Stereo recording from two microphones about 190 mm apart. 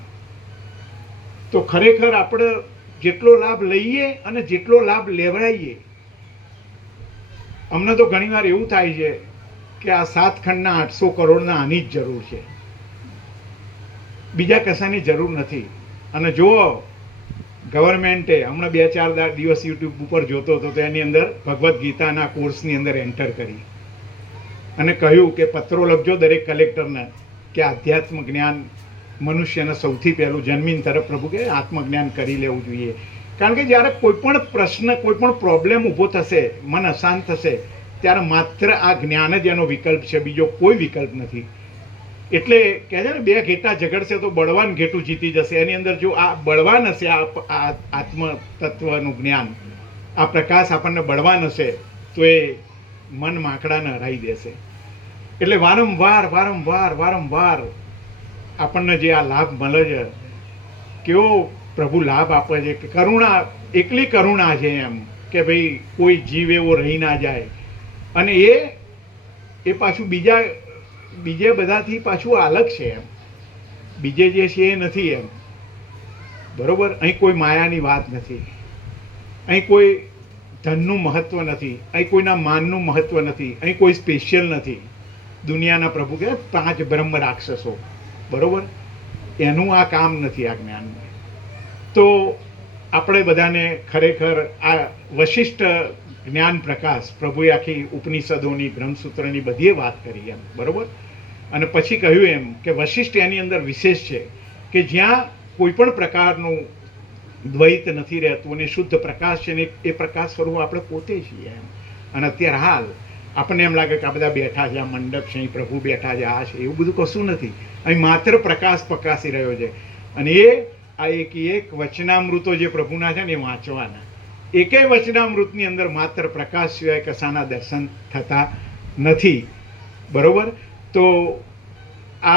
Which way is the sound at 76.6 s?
50° left (ahead or behind).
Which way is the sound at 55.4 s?
50° left (ahead or behind).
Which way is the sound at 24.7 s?
50° left (ahead or behind).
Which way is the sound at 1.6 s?
50° left (ahead or behind).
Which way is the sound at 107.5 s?
50° left (ahead or behind).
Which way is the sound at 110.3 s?
50° left (ahead or behind).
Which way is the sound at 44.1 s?
50° left (ahead or behind).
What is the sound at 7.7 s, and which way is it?
A man's voice, 50° left (ahead or behind).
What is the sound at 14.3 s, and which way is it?
A man's voice, 50° left (ahead or behind).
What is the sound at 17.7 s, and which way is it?
A man's voice, 50° left (ahead or behind).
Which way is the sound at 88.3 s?
50° left (ahead or behind).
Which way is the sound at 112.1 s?
50° left (ahead or behind).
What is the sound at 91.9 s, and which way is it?
A man's voice, 50° left (ahead or behind).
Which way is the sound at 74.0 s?
50° left (ahead or behind).